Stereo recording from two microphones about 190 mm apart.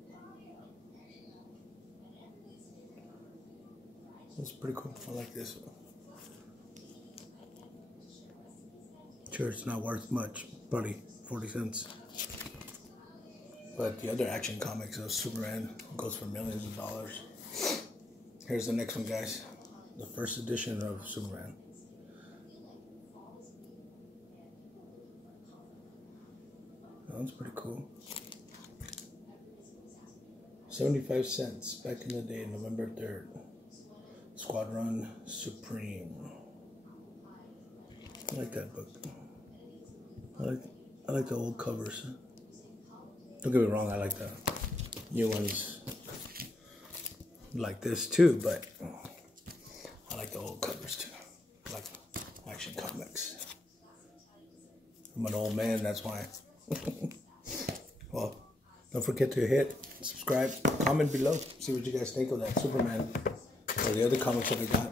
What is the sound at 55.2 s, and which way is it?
Speech, centre (ahead or behind).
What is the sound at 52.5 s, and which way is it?
Speech, centre (ahead or behind).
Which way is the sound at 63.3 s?
45° left (ahead or behind).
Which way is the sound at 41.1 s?
5° right (ahead or behind).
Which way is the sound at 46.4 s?
50° right (ahead or behind).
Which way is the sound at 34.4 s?
5° right (ahead or behind).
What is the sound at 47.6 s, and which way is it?
Speech, centre (ahead or behind).